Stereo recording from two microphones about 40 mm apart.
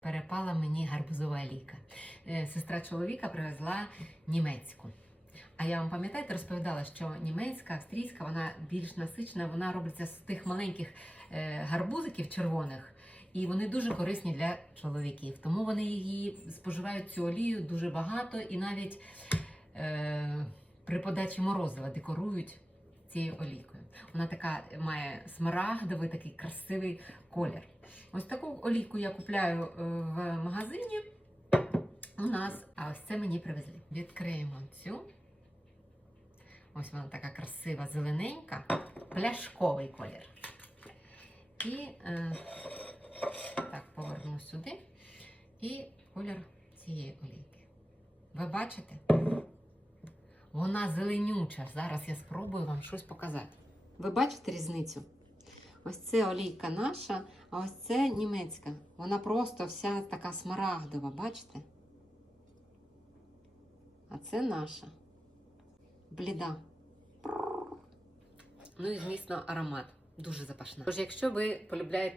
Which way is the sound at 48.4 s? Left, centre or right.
Left.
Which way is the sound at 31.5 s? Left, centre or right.
Left.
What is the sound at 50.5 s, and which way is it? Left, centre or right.
Speech, left.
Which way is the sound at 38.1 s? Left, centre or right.
Left.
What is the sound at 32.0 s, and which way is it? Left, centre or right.
Speech, left.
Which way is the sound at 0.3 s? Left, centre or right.
Left.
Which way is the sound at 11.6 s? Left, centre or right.
Left.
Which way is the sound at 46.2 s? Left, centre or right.
Left.